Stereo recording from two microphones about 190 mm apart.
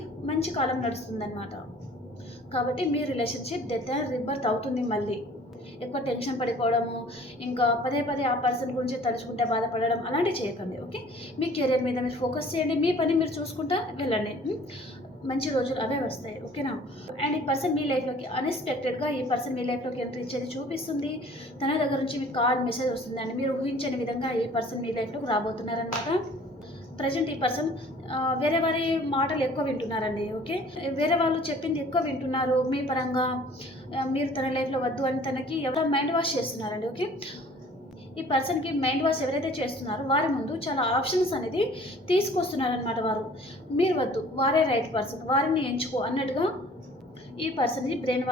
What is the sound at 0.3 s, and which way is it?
A woman's voice, 30° left (ahead or behind).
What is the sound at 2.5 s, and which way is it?
A woman's voice, 30° left (ahead or behind).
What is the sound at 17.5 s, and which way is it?
A woman's voice, 30° left (ahead or behind).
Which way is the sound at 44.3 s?
30° left (ahead or behind).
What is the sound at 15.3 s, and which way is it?
A woman's voice, 30° left (ahead or behind).